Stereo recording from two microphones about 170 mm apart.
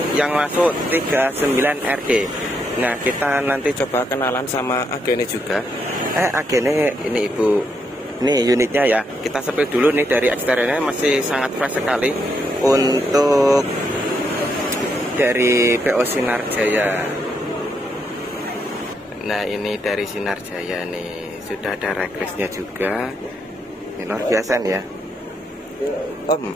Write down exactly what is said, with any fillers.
yang masuk tiga puluh sembilan R D. Nah, kita nanti coba kenalan sama agennya juga. Eh, agennya ini Ibu. Ini unitnya ya. Kita sepil dulu nih dari eksteriornya, masih sangat fresh sekali untuk dari P O Sinar Jaya. Nah, ini dari Sinar Jaya nih. Sudah ada rekresnya juga. Ini luar biasa nih ya. Om.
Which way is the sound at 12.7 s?
20° right (ahead or behind).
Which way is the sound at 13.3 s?
20° right (ahead or behind).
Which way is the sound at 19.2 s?
Centre (ahead or behind).